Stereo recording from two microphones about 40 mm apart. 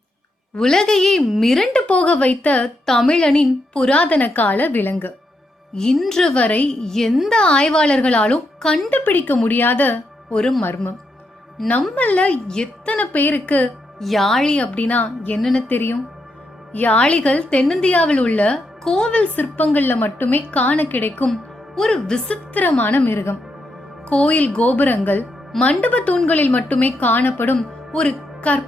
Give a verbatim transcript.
உலகையே மிரண்டு போக வைத்த தமிழனின் புராதன கால விலங்கு. இன்று வரை எந்த ஆய்வாளர்களாலும் கண்டுபிடிக்க முடியாத ஒரு மர்மம். நம்மள எத்தனை பேருக்கு யாழி அப்படின்னா என்னன்னு தெரியும்? யாழிகள் தென்னிந்தியாவில் உள்ள கோவில் சிற்பங்கள்ல மட்டுமே காண கிடைக்கும் ஒரு விசித்திரமான மிருகம். கோயில் கோபுரங்கள், மண்டப தூண்களில் மட்டுமே காணப்படும் ஒரு கற்ப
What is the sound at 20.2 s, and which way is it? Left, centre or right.
A woman's voice, left.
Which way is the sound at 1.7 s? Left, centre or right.
Left.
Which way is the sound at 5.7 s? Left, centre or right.
Centre.